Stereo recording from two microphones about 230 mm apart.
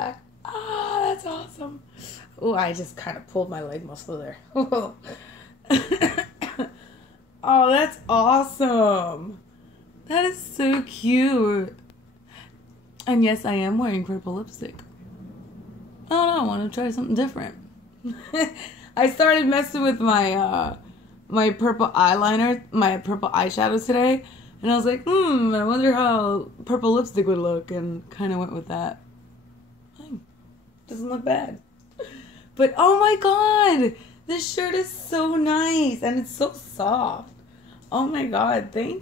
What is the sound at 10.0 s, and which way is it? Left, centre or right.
Speech, left.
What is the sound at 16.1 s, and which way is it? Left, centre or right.
Speech, left.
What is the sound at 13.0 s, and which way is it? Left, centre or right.
Speech, left.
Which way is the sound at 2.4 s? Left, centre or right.
Left.